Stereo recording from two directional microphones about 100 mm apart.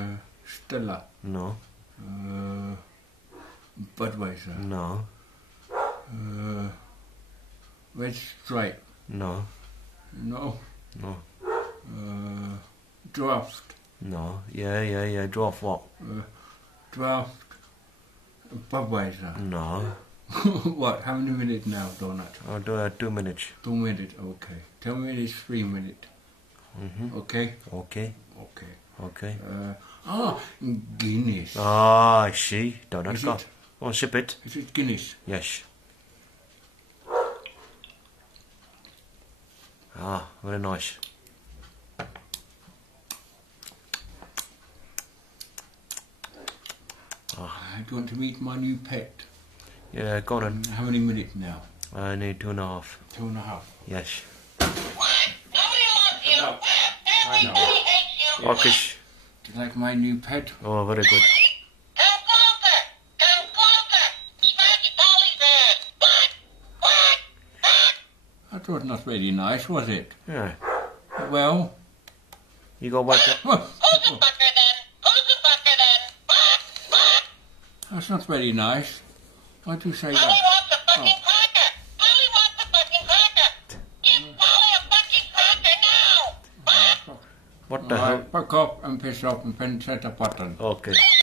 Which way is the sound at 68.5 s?
50° right (ahead or behind).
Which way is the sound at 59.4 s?
45° right (ahead or behind).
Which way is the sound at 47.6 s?
45° right (ahead or behind).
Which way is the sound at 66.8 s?
35° right (ahead or behind).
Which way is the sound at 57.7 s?
35° right (ahead or behind).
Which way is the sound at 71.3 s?
50° right (ahead or behind).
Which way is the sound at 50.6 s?
45° right (ahead or behind).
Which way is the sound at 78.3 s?
60° right (ahead or behind).